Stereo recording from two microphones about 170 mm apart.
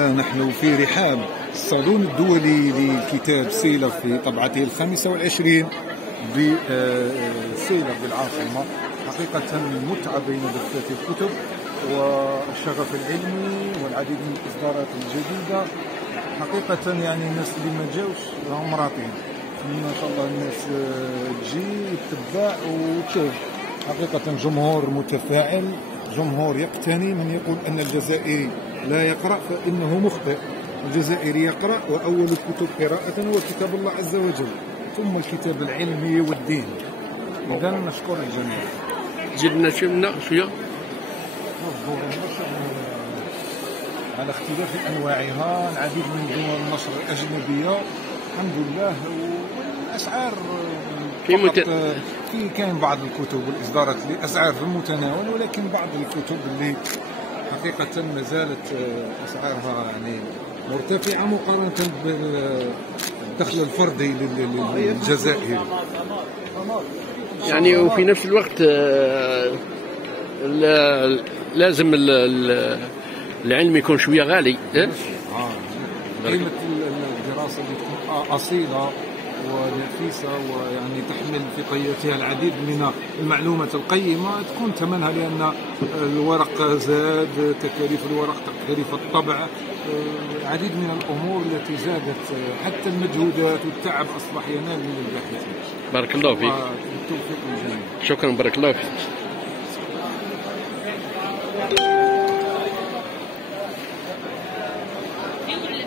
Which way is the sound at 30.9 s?
55° left (ahead or behind).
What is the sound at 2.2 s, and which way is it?
Speech, 50° left (ahead or behind).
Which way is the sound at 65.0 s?
15° right (ahead or behind).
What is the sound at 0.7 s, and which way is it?
Speech, 40° left (ahead or behind).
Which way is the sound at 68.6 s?
10° right (ahead or behind).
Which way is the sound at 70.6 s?
Centre (ahead or behind).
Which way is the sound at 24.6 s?
45° left (ahead or behind).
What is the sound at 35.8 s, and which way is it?
Speech, 10° left (ahead or behind).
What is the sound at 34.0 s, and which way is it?
Speech, 60° left (ahead or behind).